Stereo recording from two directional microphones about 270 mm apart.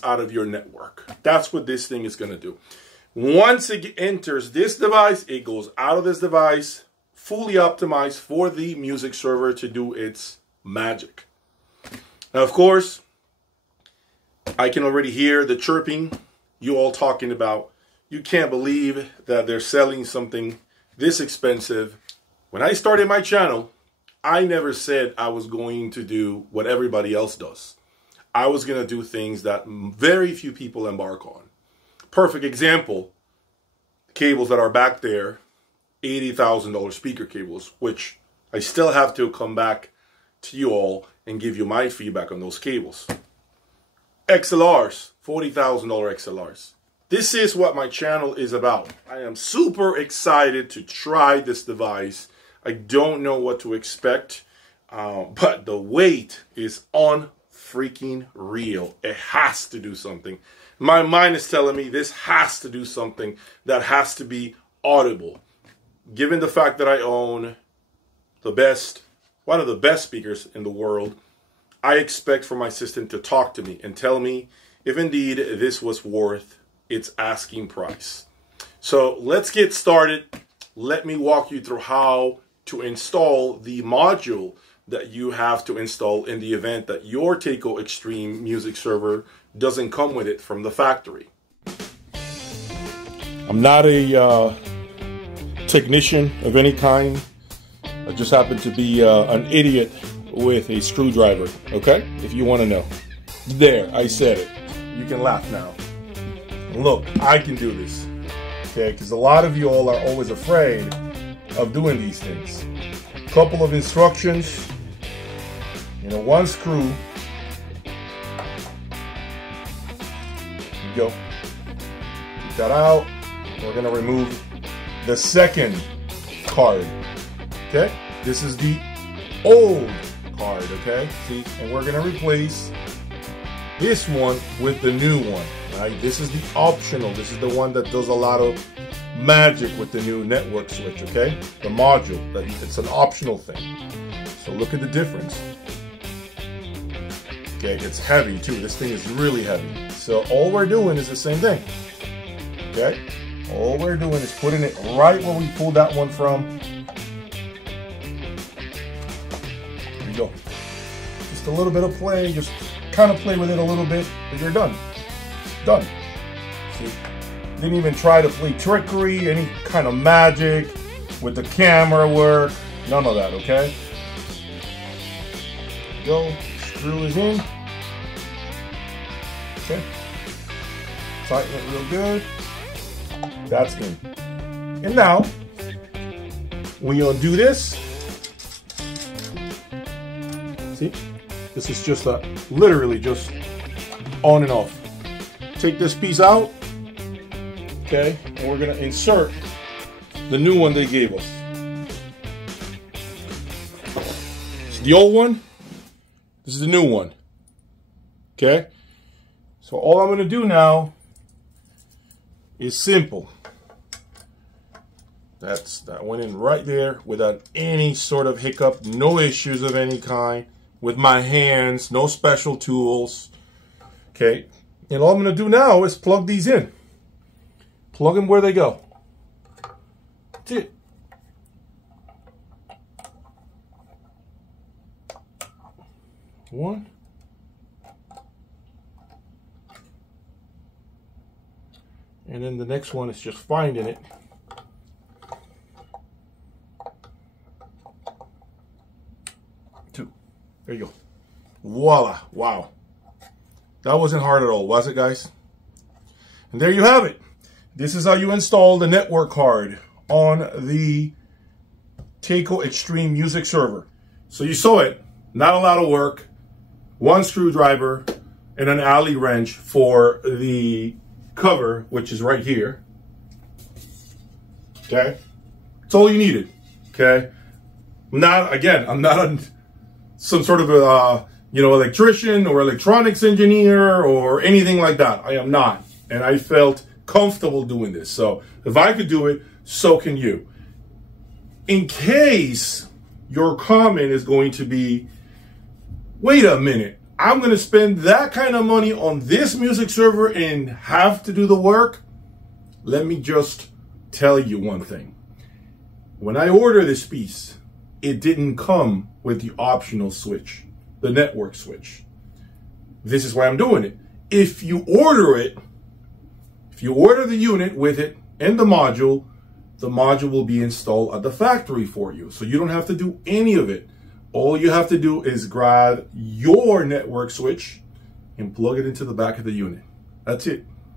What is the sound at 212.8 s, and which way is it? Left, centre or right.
Speech, centre.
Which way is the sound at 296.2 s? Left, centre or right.
Centre.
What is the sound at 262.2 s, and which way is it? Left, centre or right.
Speech, centre.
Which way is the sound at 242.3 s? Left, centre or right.
Centre.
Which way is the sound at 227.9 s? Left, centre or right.
Centre.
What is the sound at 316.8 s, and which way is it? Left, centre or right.
Speech, centre.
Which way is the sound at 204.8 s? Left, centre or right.
Right.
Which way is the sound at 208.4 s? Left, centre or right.
Right.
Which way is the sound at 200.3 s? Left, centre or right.
Right.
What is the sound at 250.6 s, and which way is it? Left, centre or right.
A man's voice, centre.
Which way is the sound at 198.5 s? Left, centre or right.
Right.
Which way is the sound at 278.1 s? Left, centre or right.
Centre.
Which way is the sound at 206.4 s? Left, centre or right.
Centre.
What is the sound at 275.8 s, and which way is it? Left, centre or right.
Speech, centre.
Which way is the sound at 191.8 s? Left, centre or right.
Centre.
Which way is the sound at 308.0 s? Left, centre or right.
Centre.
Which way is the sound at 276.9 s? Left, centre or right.
Centre.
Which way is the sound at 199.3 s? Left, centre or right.
Centre.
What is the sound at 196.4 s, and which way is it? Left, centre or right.
Music, centre.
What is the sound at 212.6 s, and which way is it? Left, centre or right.
Speech, centre.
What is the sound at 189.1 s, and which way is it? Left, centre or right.
Music, centre.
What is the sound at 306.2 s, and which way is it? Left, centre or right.
Speech, centre.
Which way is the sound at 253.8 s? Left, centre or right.
Centre.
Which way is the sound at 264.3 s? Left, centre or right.
Centre.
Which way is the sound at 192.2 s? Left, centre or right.
Centre.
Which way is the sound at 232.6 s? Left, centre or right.
Centre.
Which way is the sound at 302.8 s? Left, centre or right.
Centre.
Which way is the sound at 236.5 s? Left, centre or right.
Centre.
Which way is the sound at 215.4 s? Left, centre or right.
Centre.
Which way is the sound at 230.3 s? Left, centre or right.
Centre.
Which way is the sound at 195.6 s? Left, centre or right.
Centre.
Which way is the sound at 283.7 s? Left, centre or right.
Centre.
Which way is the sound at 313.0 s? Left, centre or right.
Centre.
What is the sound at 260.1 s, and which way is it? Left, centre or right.
Speech, centre.